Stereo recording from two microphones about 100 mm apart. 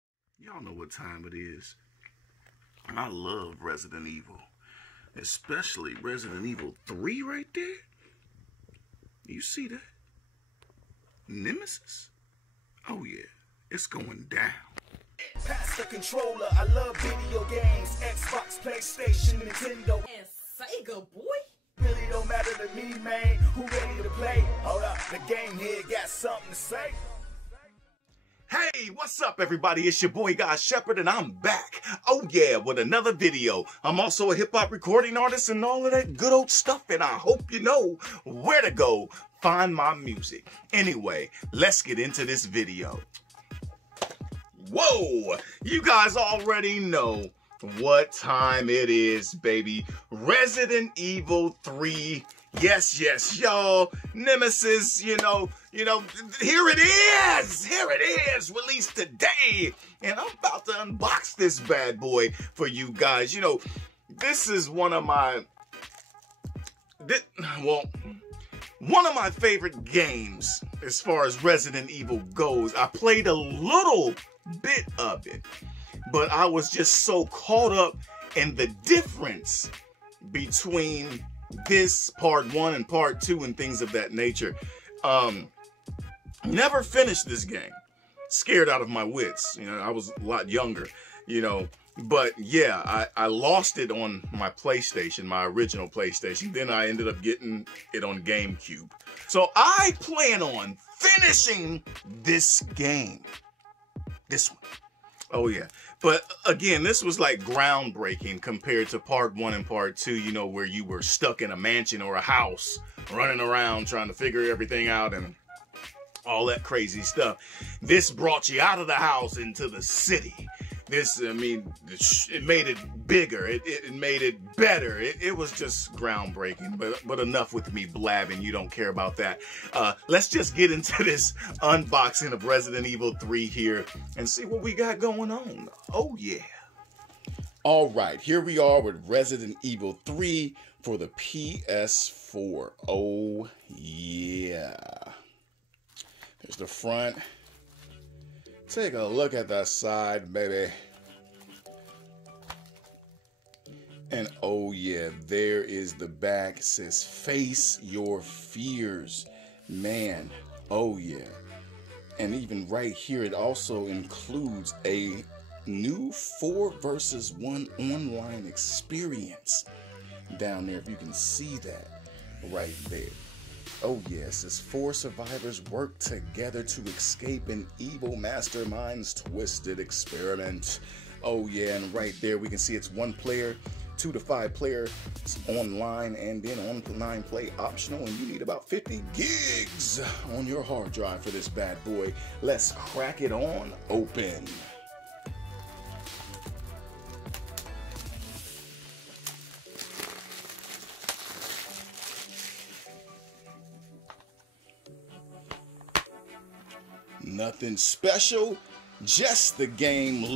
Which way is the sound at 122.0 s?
15° right (ahead or behind).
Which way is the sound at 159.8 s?
65° right (ahead or behind).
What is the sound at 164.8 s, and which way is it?
Speech, 70° right (ahead or behind).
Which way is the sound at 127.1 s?
20° right (ahead or behind).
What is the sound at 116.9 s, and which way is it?
A man's voice, 15° right (ahead or behind).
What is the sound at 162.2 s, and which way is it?
Speech, 75° right (ahead or behind).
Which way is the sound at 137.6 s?
60° right (ahead or behind).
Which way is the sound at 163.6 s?
90° right.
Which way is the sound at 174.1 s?
35° right (ahead or behind).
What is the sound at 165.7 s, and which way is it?
Speech, 90° right.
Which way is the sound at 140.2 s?
90° right.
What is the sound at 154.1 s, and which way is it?
Speech, 50° right (ahead or behind).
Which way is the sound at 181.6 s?
40° right (ahead or behind).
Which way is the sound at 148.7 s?
50° right (ahead or behind).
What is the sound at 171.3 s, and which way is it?
Speech, 55° right (ahead or behind).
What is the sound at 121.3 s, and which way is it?
Speech, 5° right (ahead or behind).